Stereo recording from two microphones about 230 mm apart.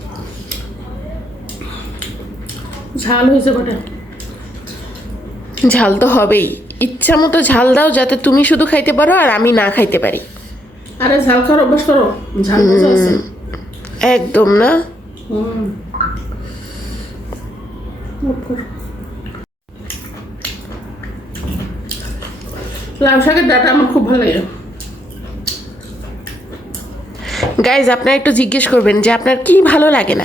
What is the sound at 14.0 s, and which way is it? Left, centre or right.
A woman's voice, centre.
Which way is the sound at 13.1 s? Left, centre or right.
Centre.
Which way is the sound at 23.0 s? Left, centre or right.
Centre.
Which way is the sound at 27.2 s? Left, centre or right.
Centre.